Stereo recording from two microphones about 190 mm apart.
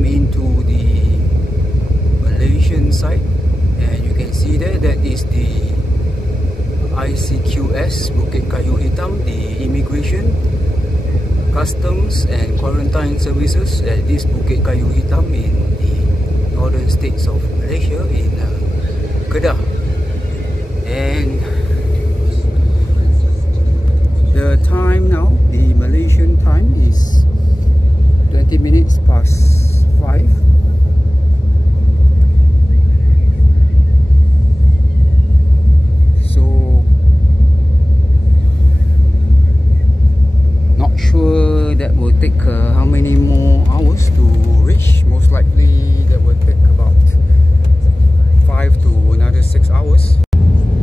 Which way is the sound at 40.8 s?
5° left (ahead or behind).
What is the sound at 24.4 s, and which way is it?
Speech, 10° left (ahead or behind).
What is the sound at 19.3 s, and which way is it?
Speech, centre (ahead or behind).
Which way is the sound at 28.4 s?
20° left (ahead or behind).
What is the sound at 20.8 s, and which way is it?
Speech, centre (ahead or behind).